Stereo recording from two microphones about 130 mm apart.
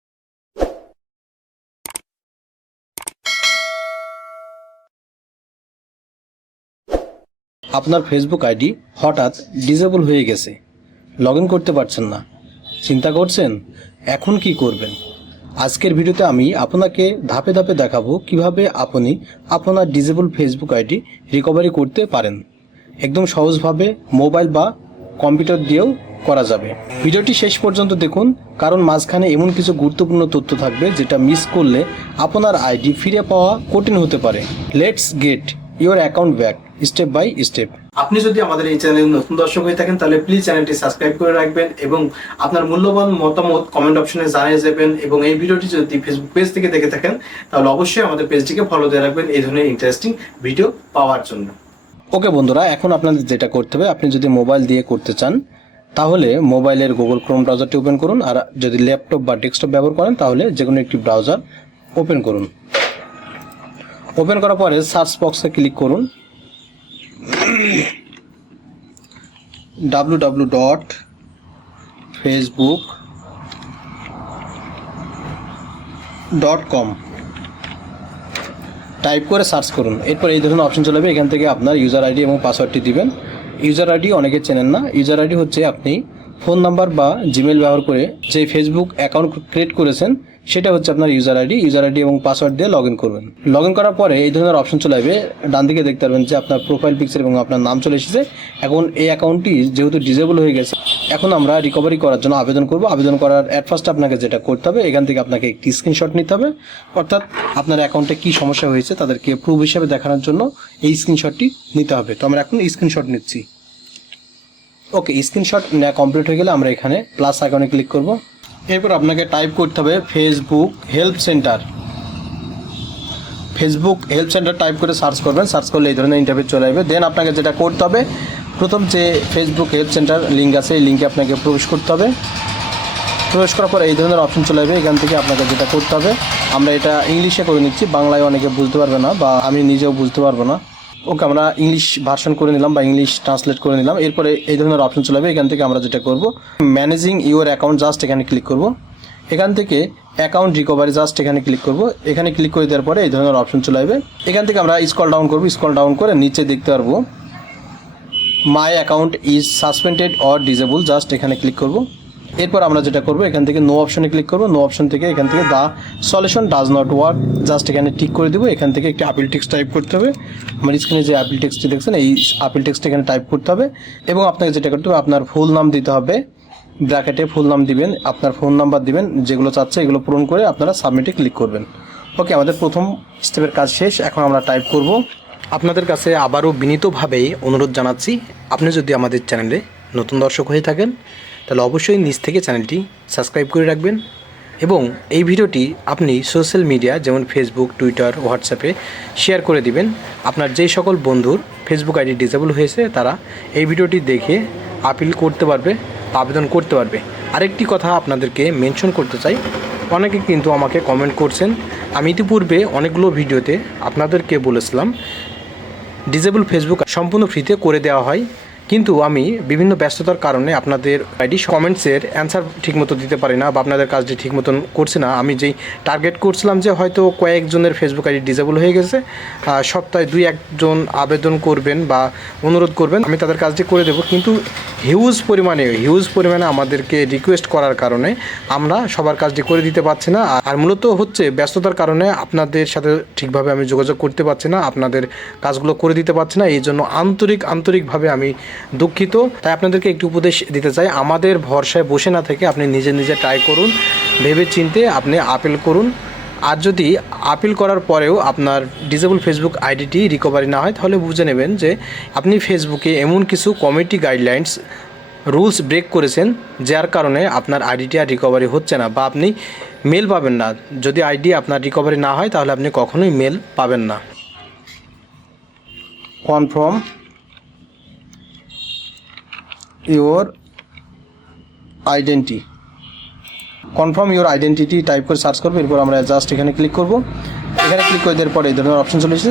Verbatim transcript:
আপনার Facebook ID হঠাৎ disable হয়ে গেছে, লগ ইন করতে পারছেন না, চিন্তা করছেন এখন কি করবেন? আজকের ভিডিওতে আমি আপনাকে ধাপে ধাপে দেখাবো কিভাবে আপনি আপনার ডিসেবল ফেসবুক আইডি রিকভারি করতে পারেন। একদম সহজভাবে মোবাইল বা কম্পিউটার দিয়েও করা যাবে। ভিডিওটি শেষ পর্যন্ত দেখুন, কারণ মাঝখানে এমন কিছু গুরুত্বপূর্ণ তথ্য থাকবে যেটা মিস করলে আপনার আইডি ফিরে পাওয়া কঠিন হতে পারে। Let's get your account back step by step. আপনি যদি আমাদের এই চ্যানেলে নতুন দর্শক হয়ে থাকেন তাহলে প্লিজ চ্যানেলটি সাবস্ক্রাইব করে রাখবেন এবং আপনার মূল্যবান মতামত কমেন্ট অপশনে জানিয়ে যাবেন। এবং এই ভিডিওটি যদি ফেসবুক পেজ থেকে দেখে থাকেন তাহলে অবশ্যই আমাদের পেজটিকে ফলো দিয়ে রাখবেন এই ধরনের ইন্টারেস্টিং ভিডিও পাওয়ার জন্য। ওকে বন্ধুরা, এখন আপনাদের যেটা করতে হবে, আপনি যদি মোবাইল দিয়ে করতে চান তাহলে মোবাইলের গুগল ক্রোম ব্রাউজারটি ওপেন করুন, আর যদি ল্যাপটপ বা ডেস্কটপ ব্যবহার করেন তাহলে যে কোনো একটি ব্রাউজার ওপেন করুন। ওপেন করার পরে সার্চ বক্সে ক্লিক করুন W W W dot Facebook dot com type করে সার্চ করুন। এরপর এই ধরনের অপশন চলে যাবে। এখান থেকে আপনার ইউজার আইডি এবং পাসওয়ার্ডটি দিবেন। ইউজার আইডি অনেকে চেনেন না। ইউজার আইডি হচ্ছে আপনি ফোন নাম্বার বা জিমেল ব্যবহার করে যে ফেসবুক অ্যাকাউন্ট ক্রিয়েট করেছেন সেটা হচ্ছে আপনার ইউজার আইডি। ইউজার আইডি এবং পাসওয়ার্ড দিয়ে লগ ইন করবেন। লগ ইন করার পরে এই ধরনের অপশন চলে আসবে। ডান দিকে দেখতে পারবেন যে আপনার প্রোফাইল পিকচার এবং আপনার নাম চলে এসেছে। এখন এই অ্যাকাউন্টটি যেহেতু ডিসেবল হয়ে গেছে, এখন আমরা রিকভারি করার জন্য আবেদন করব। আবেদন করার অ্যাট ফার্স্ট আপনাকে যেটা করতে হবে, এখান থেকে আপনাকে একটি স্ক্রিনশট নিতে হবে, অর্থাৎ আপনার অ্যাকাউন্টে কী সমস্যা হয়েছে তাদেরকে প্রুফ হিসাবে দেখানোর জন্য এই স্ক্রিনশটটি নিতে হবে। তো আমরা এখন স্ক্রিনশট নিচ্ছি। ওকে, স্ক্রিনশট নেওয়া কমপ্লিট হয়ে গেলে আমরা এখানে প্লাস আইকনে ক্লিক করব। এরপর আপনাকে টাইপ করতে হবে Facebook help centre. Facebook help centre type করে সার্চ করবেন। সার্চ করলে এই ধরনের ইন্টারভিউ চলে আসবে। দেন আপনাকে যেটা করতে হবে, প্রথম যে ফেসবুক হেল্প সেন্টার লিঙ্ক আছে এই লিঙ্কে আপনাকে প্রবেশ করতে হবে। প্রবেশ করার পর এই ধরনের অপশন চলে আসবে। এখান থেকে আপনাকে যেটা করতে হবে, আমরা এটা ইংলিশে করে নিচ্ছি, বাংলায় অনেকে বুঝতে পারবে না বা আমি নিজেও বুঝতে পারবো না। ওকে, আমরা ইংলিশ ভার্সন করে নিলাম বা ইংলিশ ট্রান্সলেট করে নিলাম। এরপরে এই ধরনের অপশন চলে যাবে। এখান থেকে আমরা যেটা করব, ম্যানেজিং ইউর অ্যাকাউন্ট, জাস্ট এখানে ক্লিক করব। এখান থেকে অ্যাকাউন্ট রিকভারি, জাস্ট এখানে ক্লিক করব। এখানে ক্লিক করে দেওয়ার পরে এই ধরনের অপশন চলে আসবে। এখান থেকে আমরা স্ক্রল ডাউন করব। স্ক্রল ডাউন করে নিচে দেখতে পারবো my account is suspended or disable, just এখানে ক্লিক করব। এরপর আমরা যেটা করব, এখান থেকে নো অপশনে ক্লিক করব। নো অপশন থেকে এখান থেকে the solution does not work, just এখানে টিক করে দেবো। এখান থেকে একটি আপিল টেক্সট টাইপ করতে হবে। আমার স্ক্রিনে যে আপিল টেক্সটটি দেখছেন এই আপিল টেক্সট এখানে টাইপ করতে হবে। এবং আপনাকে যেটা করতে হবে, আপনার ফুল নাম দিতে হবে, ব্র্যাকেটে ফুল নাম দিবেন, আপনার ফোন নাম্বার দিবেন, যেগুলো চাচ্ছে এগুলো পূরণ করে আপনারা সাবমিটে ক্লিক করবেন। ওকে, আমাদের প্রথম স্টেপের কাজ শেষ। এখন আমরা টাইপ করব। আপনাদের কাছে আবারও বিনীতভাবেই অনুরোধ জানাচ্ছি, আপনি যদি আমাদের চ্যানেলে নতুন দর্শক হয়ে থাকেন তাহলে অবশ্যই নিজ থেকে চ্যানেলটি সাবস্ক্রাইব করে রাখবেন এবং এই ভিডিওটি আপনি সোশ্যাল মিডিয়া যেমন ফেসবুক, টুইটার, হোয়াটসঅ্যাপে শেয়ার করে দিবেন। আপনার যেই সকল বন্ধুর ফেসবুক আইডি ডিসেবল হয়েছে তারা এই ভিডিওটি দেখে আপিল করতে পারবে, আবেদন করতে পারবে। আরেকটি কথা আপনাদেরকে মেনশন করতে চাই, অনেকে কিন্তু আমাকে কমেন্ট করছেন, আমি ইতিপূর্বে অনেকগুলো ভিডিওতে আপনাদেরকে বলেছিলাম ডিসেবল ফেসবুক সম্পূর্ণ ফ্রিতে করে দেওয়া হয়, কিন্তু আমি বিভিন্ন ব্যস্ততার কারণে আপনাদের আইডি কমেন্টসের অ্যান্সার ঠিকমতো দিতে পারি না বা আপনাদের কাজটি ঠিক মতন করছে না। আমি যেই টার্গেট করছিলাম যে হয়তো কয়েকজনের ফেসবুক আইডি ডিসেবল হয়ে গেছে, সপ্তাহে দুই একজন আবেদন করবেন বা অনুরোধ করবেন, আমি তাদের কাজটি করে দেবো। কিন্তু হিউজ পরিমাণে হিউজ পরিমাণে আমাদেরকে রিকোয়েস্ট করার কারণে আমরা সবার কাজটি করে দিতে পারছি না। আর মূলত হচ্ছে ব্যস্ততার কারণে আপনাদের সাথে ঠিকভাবে আমি যোগাযোগ করতে পারছি না, আপনাদের কাজগুলো করে দিতে পারছি না। এই জন্য আন্তরিক আন্তরিকভাবে আমি দুঃখিত। তাই আপনাদেরকে একটি উপদেশ দিতে চাই, আমাদের ভরসায় বসে না থেকে আপনি নিজে নিজে ট্রাই করুন, ভেবে চিন্তে আপনি আপিল করুন। আর যদি আপিল করার পরেও আপনার ডিসেবল ফেসবুক আইডিটি রিকভারি না হয় তাহলে বুঝে নেবেন যে আপনি ফেসবুকে এমন কিছু কমিউনিটি গাইডলাইন্স রুলস ব্রেক করেছেন যার কারণে আপনার আইডিটি আর রিকভারি হচ্ছে না বা আপনি মেল পাবেন না। যদি আইডি আপনার রিকভারি না হয় তাহলে আপনি কখনোই মেল পাবেন না। Confirm your identity, confirm your identity type করে সার্চ করবো। এরপর আমরা জাস্ট এখানে ক্লিক করব। এখানে ক্লিক করে দেওয়ার পরে এই ধরনের অপশন চলে এসেছে।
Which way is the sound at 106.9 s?
60° right (ahead or behind).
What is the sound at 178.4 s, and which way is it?
A man's voice, 25° right (ahead or behind).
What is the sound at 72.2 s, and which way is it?
A man's voice, 35° right (ahead or behind).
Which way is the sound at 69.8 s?
50° right (ahead or behind).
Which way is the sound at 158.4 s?
35° right (ahead or behind).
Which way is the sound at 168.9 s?
75° right (ahead or behind).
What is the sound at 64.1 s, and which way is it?
A man's voice, 35° right (ahead or behind).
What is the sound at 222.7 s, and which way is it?
Speech, 5° right (ahead or behind).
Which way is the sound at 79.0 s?
35° right (ahead or behind).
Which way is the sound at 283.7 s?
25° right (ahead or behind).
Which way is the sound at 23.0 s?
35° right (ahead or behind).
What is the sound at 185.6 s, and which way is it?
Speech, 10° right (ahead or behind).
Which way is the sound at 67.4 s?
50° right (ahead or behind).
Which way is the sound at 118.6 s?
55° right (ahead or behind).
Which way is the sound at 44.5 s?
5° left (ahead or behind).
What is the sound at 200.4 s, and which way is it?
Speech, 5° right (ahead or behind).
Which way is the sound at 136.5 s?
30° right (ahead or behind).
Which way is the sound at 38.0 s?
5° left (ahead or behind).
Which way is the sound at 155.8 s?
35° right (ahead or behind).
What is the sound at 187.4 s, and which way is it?
Speech, centre (ahead or behind).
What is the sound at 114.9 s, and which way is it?
Speech, 30° right (ahead or behind).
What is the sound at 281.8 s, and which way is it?
Speech, 30° right (ahead or behind).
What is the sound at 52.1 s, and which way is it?
A man's voice, 40° right (ahead or behind).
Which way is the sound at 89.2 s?
45° right (ahead or behind).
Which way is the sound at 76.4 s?
65° right (ahead or behind).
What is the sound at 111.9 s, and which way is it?
Speech, 70° right (ahead or behind).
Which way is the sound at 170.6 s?
40° right (ahead or behind).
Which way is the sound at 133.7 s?
30° right (ahead or behind).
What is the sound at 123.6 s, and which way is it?
Speech, 35° right (ahead or behind).